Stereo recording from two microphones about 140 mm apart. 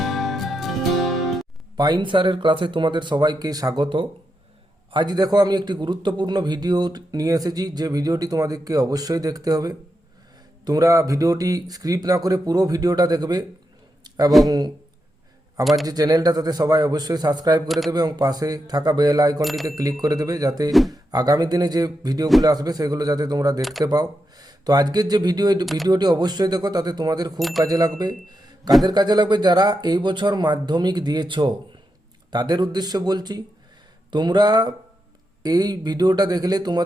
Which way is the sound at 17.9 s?
30° right (ahead or behind).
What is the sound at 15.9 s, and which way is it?
A man's voice, 25° right (ahead or behind).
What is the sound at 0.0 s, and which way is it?
Music, centre (ahead or behind).